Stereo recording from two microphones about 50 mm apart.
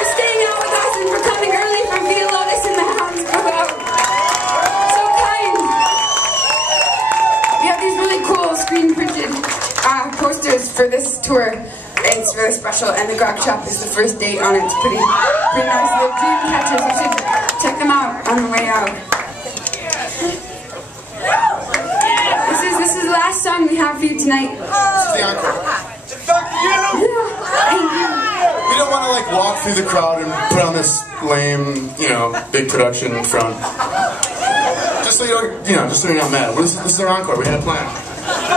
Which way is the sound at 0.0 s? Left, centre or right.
Left.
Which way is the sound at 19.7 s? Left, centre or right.
Left.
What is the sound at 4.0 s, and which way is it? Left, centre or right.
Crowd, left.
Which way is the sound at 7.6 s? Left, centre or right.
Left.